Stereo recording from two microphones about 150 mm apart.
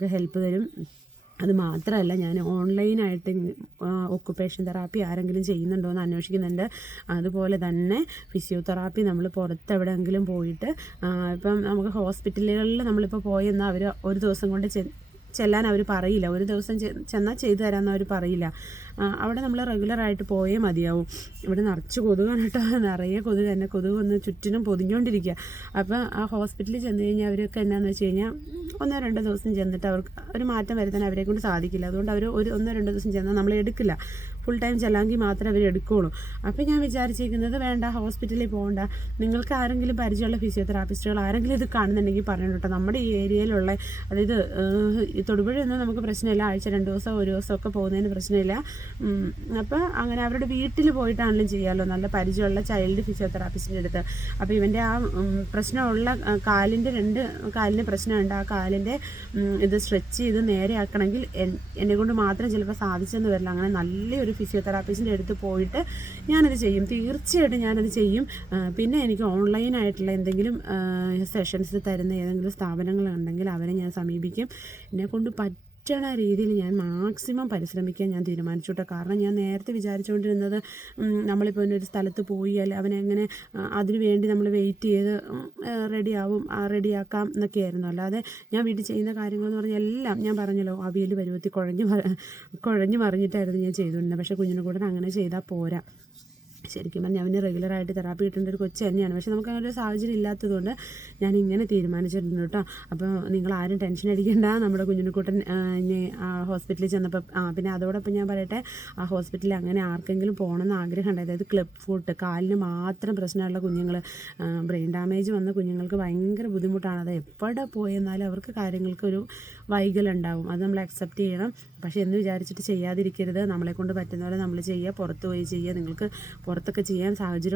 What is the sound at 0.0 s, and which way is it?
Speech, 20° right (ahead or behind).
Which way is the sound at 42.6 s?
15° right (ahead or behind).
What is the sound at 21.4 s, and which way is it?
Speech, 15° right (ahead or behind).